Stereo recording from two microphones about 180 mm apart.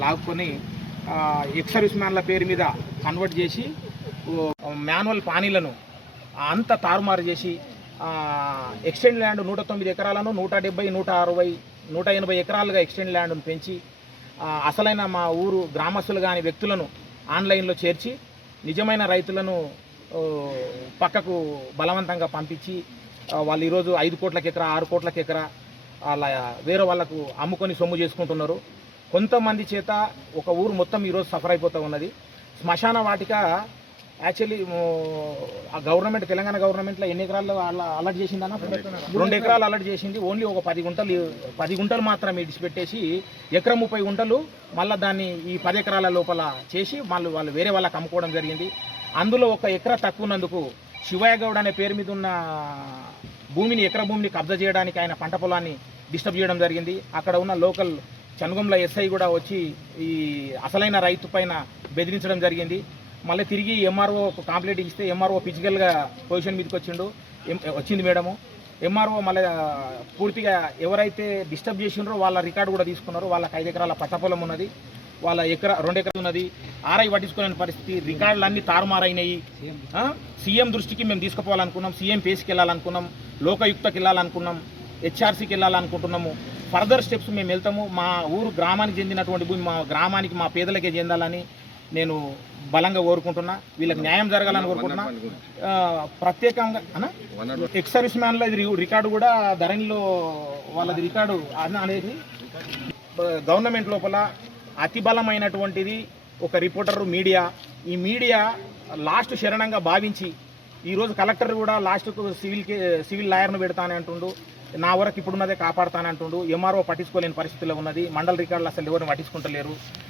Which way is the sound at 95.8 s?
10° right (ahead or behind).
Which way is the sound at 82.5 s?
10° right (ahead or behind).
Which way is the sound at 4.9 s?
Centre (ahead or behind).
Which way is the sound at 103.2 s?
15° right (ahead or behind).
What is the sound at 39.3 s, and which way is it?
Speech, 15° right (ahead or behind).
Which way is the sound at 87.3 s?
5° right (ahead or behind).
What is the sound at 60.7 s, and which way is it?
Speech, 10° right (ahead or behind).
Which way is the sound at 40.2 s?
15° right (ahead or behind).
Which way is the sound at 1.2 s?
10° left (ahead or behind).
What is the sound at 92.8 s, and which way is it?
Speech, 15° right (ahead or behind).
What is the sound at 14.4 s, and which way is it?
Speech, 15° right (ahead or behind).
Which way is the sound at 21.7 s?
15° right (ahead or behind).